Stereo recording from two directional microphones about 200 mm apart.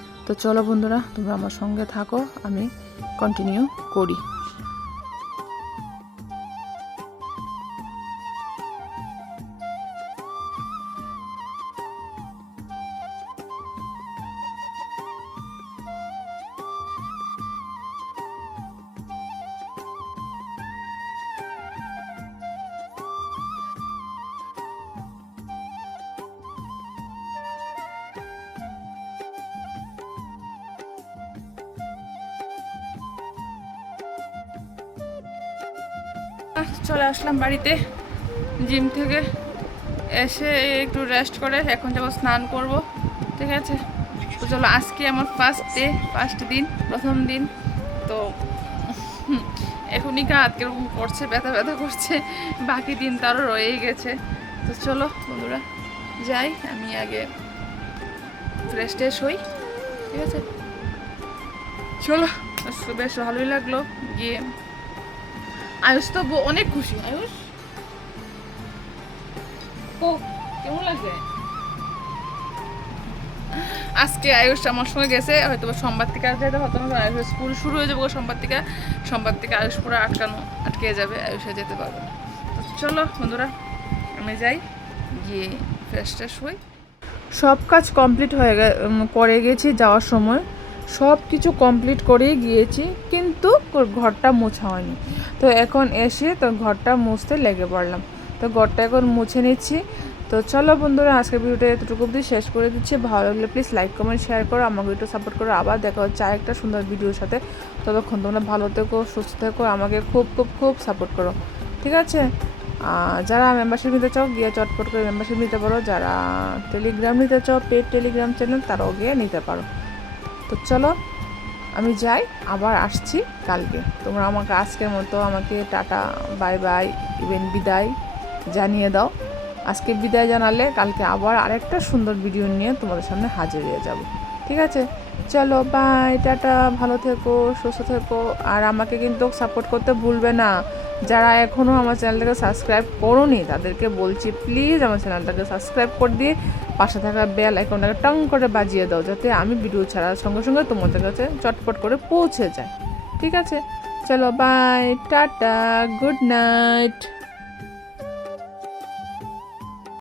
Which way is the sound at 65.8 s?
10° right (ahead or behind).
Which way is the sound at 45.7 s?
5° right (ahead or behind).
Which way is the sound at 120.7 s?
15° left (ahead or behind).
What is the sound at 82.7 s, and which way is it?
Speech, 5° right (ahead or behind).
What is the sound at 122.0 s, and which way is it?
Speech, 15° left (ahead or behind).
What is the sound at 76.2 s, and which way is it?
Speech, 15° right (ahead or behind).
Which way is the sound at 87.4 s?
15° left (ahead or behind).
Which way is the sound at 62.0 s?
10° right (ahead or behind).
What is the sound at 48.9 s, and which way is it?
Speech, centre (ahead or behind).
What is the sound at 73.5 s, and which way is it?
Speech, 10° left (ahead or behind).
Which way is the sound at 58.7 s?
Centre (ahead or behind).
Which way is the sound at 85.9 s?
Centre (ahead or behind).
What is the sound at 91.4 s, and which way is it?
Speech, 20° left (ahead or behind).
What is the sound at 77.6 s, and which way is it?
Speech, centre (ahead or behind).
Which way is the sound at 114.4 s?
15° left (ahead or behind).